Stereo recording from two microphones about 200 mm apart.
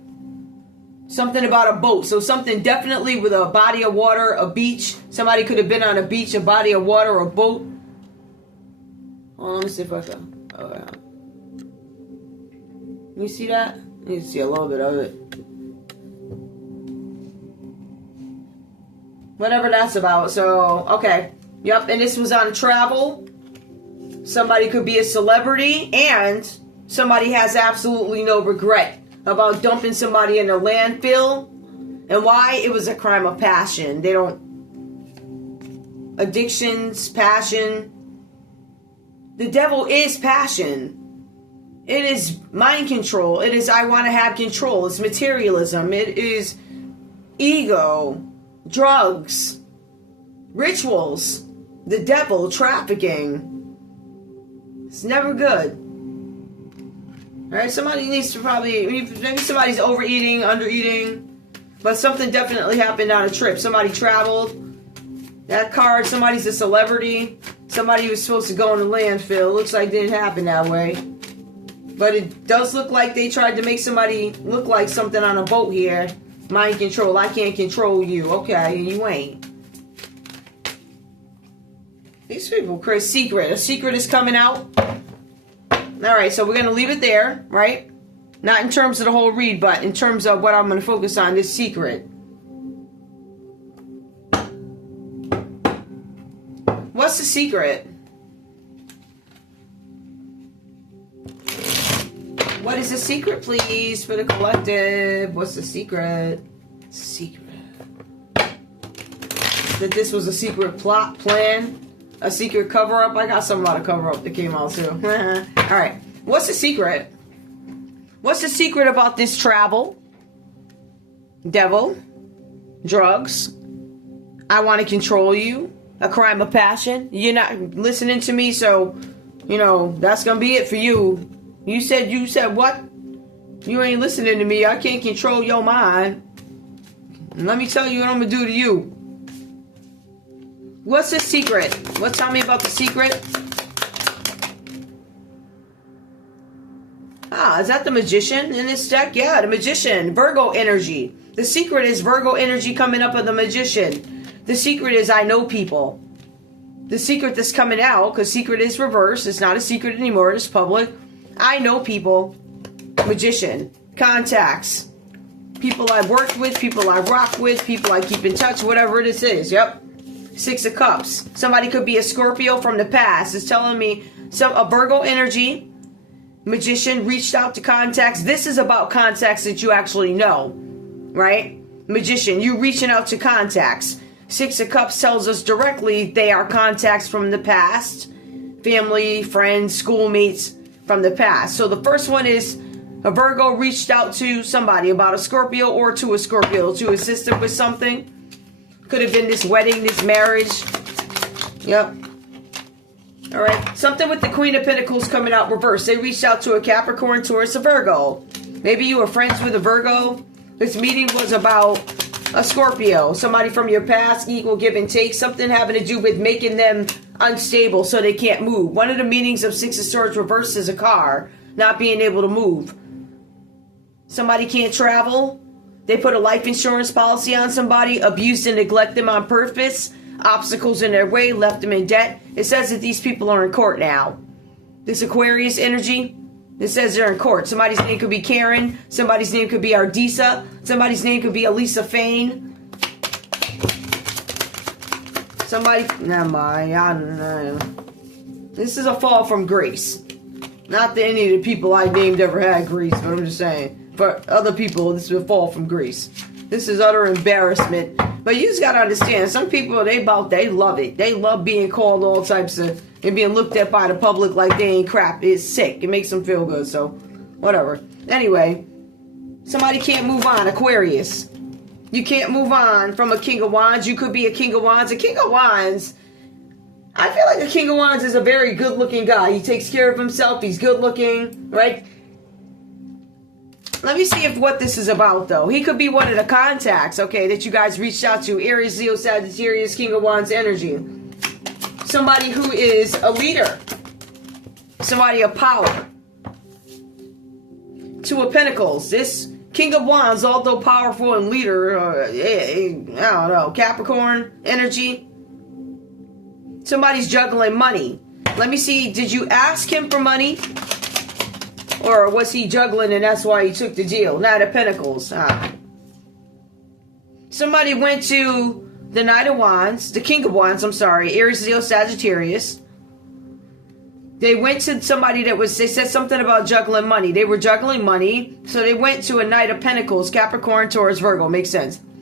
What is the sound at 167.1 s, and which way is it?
Speech, 55° right (ahead or behind).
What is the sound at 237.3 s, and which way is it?
A woman's voice, 50° right (ahead or behind).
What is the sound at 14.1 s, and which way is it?
Speech, 40° right (ahead or behind).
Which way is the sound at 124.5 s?
50° right (ahead or behind).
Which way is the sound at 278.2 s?
60° right (ahead or behind).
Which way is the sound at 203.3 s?
55° right (ahead or behind).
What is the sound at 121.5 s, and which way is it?
Speech, 50° right (ahead or behind).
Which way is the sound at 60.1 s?
40° right (ahead or behind).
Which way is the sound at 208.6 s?
60° right (ahead or behind).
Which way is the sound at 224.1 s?
45° right (ahead or behind).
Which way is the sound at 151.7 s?
50° right (ahead or behind).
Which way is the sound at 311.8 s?
55° right (ahead or behind).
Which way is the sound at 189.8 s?
50° right (ahead or behind).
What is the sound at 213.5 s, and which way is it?
Speech, 55° right (ahead or behind).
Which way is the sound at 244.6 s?
15° right (ahead or behind).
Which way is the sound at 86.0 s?
50° right (ahead or behind).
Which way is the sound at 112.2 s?
45° right (ahead or behind).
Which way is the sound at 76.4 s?
45° right (ahead or behind).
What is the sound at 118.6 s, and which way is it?
Speech, 50° right (ahead or behind).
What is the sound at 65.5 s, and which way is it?
Speech, 45° right (ahead or behind).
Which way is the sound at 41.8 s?
40° right (ahead or behind).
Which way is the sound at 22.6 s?
50° right (ahead or behind).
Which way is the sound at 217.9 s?
40° right (ahead or behind).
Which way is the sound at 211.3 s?
55° right (ahead or behind).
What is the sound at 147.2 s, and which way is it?
Speech, 50° right (ahead or behind).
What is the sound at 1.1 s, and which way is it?
Speech, 40° right (ahead or behind).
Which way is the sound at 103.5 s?
50° right (ahead or behind).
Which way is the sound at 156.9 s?
50° right (ahead or behind).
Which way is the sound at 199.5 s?
50° right (ahead or behind).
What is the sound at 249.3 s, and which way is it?
A woman's voice, 45° right (ahead or behind).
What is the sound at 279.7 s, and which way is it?
Speech, 55° right (ahead or behind).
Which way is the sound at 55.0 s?
50° right (ahead or behind).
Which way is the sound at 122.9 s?
50° right (ahead or behind).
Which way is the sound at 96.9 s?
45° right (ahead or behind).